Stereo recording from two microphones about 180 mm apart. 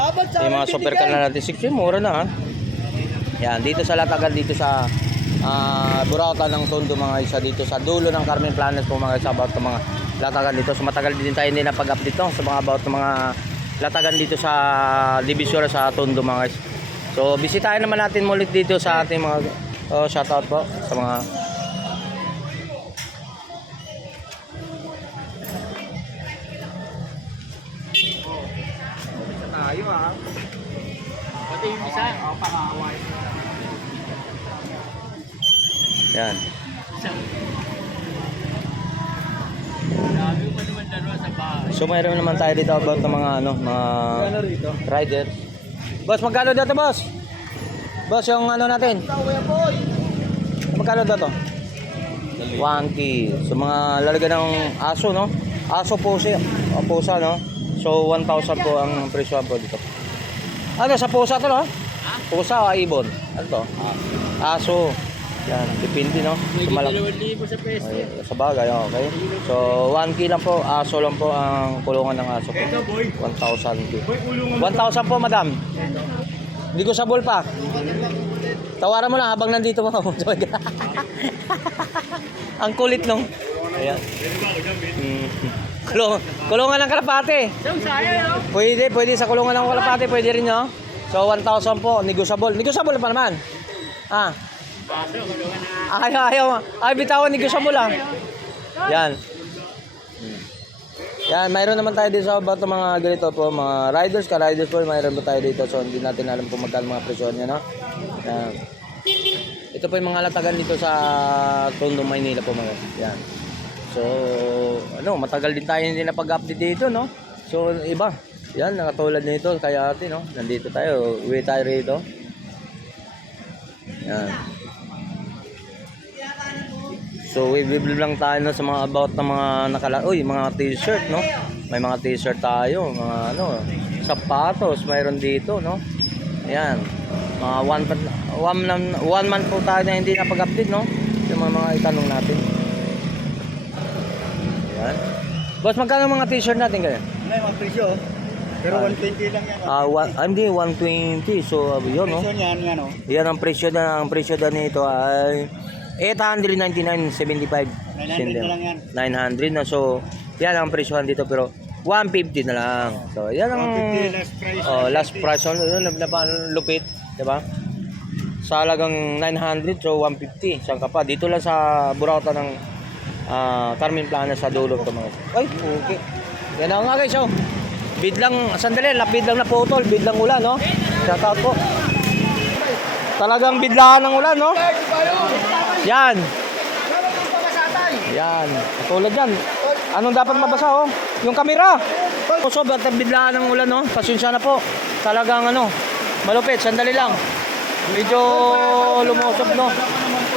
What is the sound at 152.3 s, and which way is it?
Speech, 35° right (ahead or behind).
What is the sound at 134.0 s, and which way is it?
Speech, 5° left (ahead or behind).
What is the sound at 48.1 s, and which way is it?
A man's voice, 25° left (ahead or behind).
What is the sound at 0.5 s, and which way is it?
Speech, centre (ahead or behind).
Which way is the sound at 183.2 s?
25° left (ahead or behind).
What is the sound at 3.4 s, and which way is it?
Speech, 5° left (ahead or behind).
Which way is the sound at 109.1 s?
50° left (ahead or behind).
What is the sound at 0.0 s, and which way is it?
Speech, 40° right (ahead or behind).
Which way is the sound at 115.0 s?
10° left (ahead or behind).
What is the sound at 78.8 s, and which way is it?
A man's voice, 20° left (ahead or behind).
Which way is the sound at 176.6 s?
25° left (ahead or behind).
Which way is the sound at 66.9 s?
35° left (ahead or behind).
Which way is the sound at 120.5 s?
5° right (ahead or behind).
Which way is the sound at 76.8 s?
25° left (ahead or behind).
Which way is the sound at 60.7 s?
Centre (ahead or behind).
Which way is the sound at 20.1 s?
10° right (ahead or behind).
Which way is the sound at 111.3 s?
30° left (ahead or behind).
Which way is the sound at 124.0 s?
15° left (ahead or behind).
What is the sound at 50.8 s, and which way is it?
A man's voice, 20° left (ahead or behind).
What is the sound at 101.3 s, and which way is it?
A man's voice, 20° left (ahead or behind).